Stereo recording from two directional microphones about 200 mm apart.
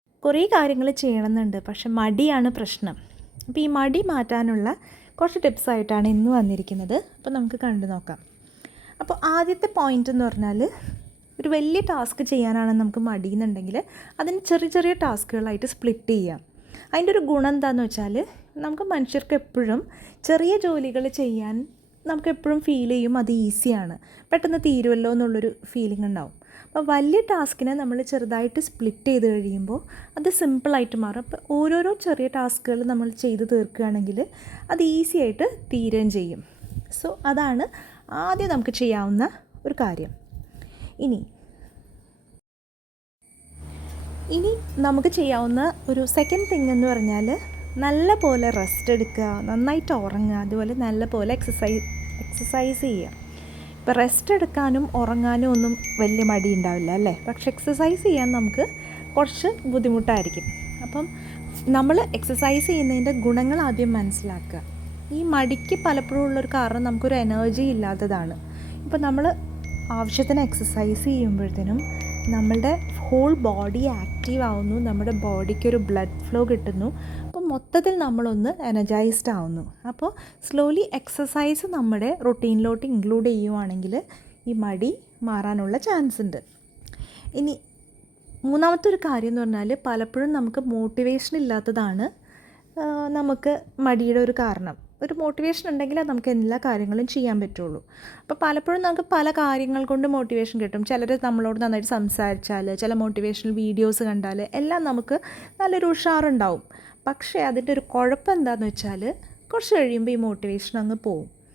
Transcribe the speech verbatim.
കുറേ കാര്യങ്ങൾ ചെയ്യണമെന്നുണ്ട്, പക്ഷെ മടിയാണ് പ്രശ്നം. അപ്പോൾ ഈ മടി മാറ്റാനുള്ള കുറച്ച് ടിപ്സായിട്ടാണ് ഇന്ന് വന്നിരിക്കുന്നത്. അപ്പോൾ നമുക്ക് കണ്ടു നോക്കാം. അപ്പോൾ ആദ്യത്തെ പോയിൻ്റ് എന്ന് പറഞ്ഞാൽ, ഒരു വലിയ ടാസ്ക് ചെയ്യാനാണ് നമുക്ക് മടിയെന്നുണ്ടെങ്കിൽ അതിന് ചെറിയ ചെറിയ ടാസ്കുകളായിട്ട് സ്പ്ലിറ്റ് ചെയ്യാം. അതിൻ്റെ ഒരു ഗുണം എന്താണെന്ന് വെച്ചാൽ, നമുക്ക് മനുഷ്യർക്ക് എപ്പോഴും ചെറിയ ജോലികൾ ചെയ്യാൻ നമുക്കെപ്പോഴും ഫീൽ ചെയ്യും അത് ഈസിയാണ്, പെട്ടെന്ന് തീരുമല്ലോ എന്നുള്ളൊരു ഫീലിംഗ് ഉണ്ടാവും. അപ്പോൾ വലിയ ടാസ്കിനെ നമ്മൾ ചെറുതായിട്ട് സ്പ്ലിറ്റ് ചെയ്ത് കഴിയുമ്പോൾ അത് സിമ്പിളായിട്ട് മാറും. അപ്പോൾ ഓരോരോ ചെറിയ ടാസ്കുകൾ നമ്മൾ ചെയ്ത് തീർക്കുകയാണെങ്കിൽ അത് ഈസി ആയിട്ട് തീരുകയും ചെയ്യും. സോ അതാണ് ആദ്യം നമുക്ക് ചെയ്യാവുന്ന ഒരു കാര്യം. ഇനി ഇനി നമുക്ക് ചെയ്യാവുന്ന ഒരു സെക്കൻഡ് തിങ് എന്ന് പറഞ്ഞാൽ, നല്ല പോലെ റെസ്റ്റ് എടുക്കുക, നന്നായിട്ട് ഉറങ്ങുക, അതുപോലെ നല്ല പോലെ എക്സസൈസ് എക്സസൈസ് ചെയ്യുക. ഇപ്പോൾ റെസ്റ്റ് എടുക്കാനും ഉറങ്ങാനും ഒന്നും വലിയ മടി ഉണ്ടാവില്ല അല്ലേ, പക്ഷെ എക്സസൈസ് ചെയ്യാൻ നമുക്ക് കുറച്ച് ബുദ്ധിമുട്ടായിരിക്കും. അപ്പം നമ്മൾ എക്സസൈസ് ചെയ്യുന്നതിൻ്റെ ഗുണങ്ങൾ ആദ്യം മനസ്സിലാക്കുക. ഈ മടിക്ക് പലപ്പോഴും ഉള്ളൊരു കാരണം നമുക്കൊരു എനർജി ഇല്ലാത്തതാണ്. ഇപ്പോൾ നമ്മൾ ആവശ്യത്തിന് എക്സസൈസ് ചെയ്യുമ്പോഴത്തേനും നമ്മളുടെ ഹോൾ ബോഡി ആക്റ്റീവ് ആവുന്നു, നമ്മുടെ ബോഡിക്കൊരു ബ്ലഡ് ഫ്ലോ കിട്ടുന്നു. അപ്പോൾ മൊത്തത്തിൽ നമ്മളൊന്ന് എനർജൈസ്ഡ് ആവുന്നു. അപ്പോൾ സ്ലോലി എക്സസൈസ് നമ്മുടെ റൊട്ടീനിലോട്ട് ഇൻക്ലൂഡ് ചെയ്യുവാണെങ്കിൽ ഈ മടി മാറാനുള്ള ചാൻസ് ഉണ്ട്. ഇനി മൂന്നാമത്തെ ഒരു കാര്യം എന്ന് പറഞ്ഞാൽ, പലപ്പോഴും നമുക്ക് മോട്ടിവേഷൻ ഇല്ലാത്തതാണ് നമുക്ക് മടിയുടെ ഒരു കാരണം. ഒരു മോട്ടിവേഷൻ ഉണ്ടെങ്കിൽ നമുക്ക് എല്ലാ കാര്യങ്ങളും ചെയ്യാൻ പറ്റുള്ളൂ. അപ്പോൾ പലപ്പോഴും നമുക്ക് പല കാര്യങ്ങൾ കൊണ്ട് മോട്ടിവേഷൻ കിട്ടും. ചിലർ നമ്മളോട് നന്നായിട്ട് സംസാരിച്ചാൽ, ചില മോട്ടിവേഷണൽ വീഡിയോസ് കണ്ടാൽ എല്ലാം നമുക്ക് നല്ലൊരു ഉഷാറുണ്ടാവും. പക്ഷേ അതിൻ്റെ ഒരു കുഴപ്പം എന്താണെന്ന് വെച്ചാൽ, കുറച്ച് കഴിയുമ്പോൾ ഈ മോട്ടിവേഷൻ അങ്ങ് പോവും.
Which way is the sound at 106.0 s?
15° right (ahead or behind).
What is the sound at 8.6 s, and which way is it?
A woman's voice, 20° right (ahead or behind).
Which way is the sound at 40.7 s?
20° right (ahead or behind).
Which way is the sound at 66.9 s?
Centre (ahead or behind).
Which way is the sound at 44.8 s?
15° right (ahead or behind).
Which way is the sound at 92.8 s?
5° right (ahead or behind).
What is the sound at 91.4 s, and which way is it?
A woman's voice, 25° right (ahead or behind).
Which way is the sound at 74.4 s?
10° left (ahead or behind).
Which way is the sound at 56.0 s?
10° right (ahead or behind).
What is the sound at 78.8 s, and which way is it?
Speech, 10° right (ahead or behind).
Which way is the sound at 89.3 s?
5° right (ahead or behind).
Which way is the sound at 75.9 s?
5° right (ahead or behind).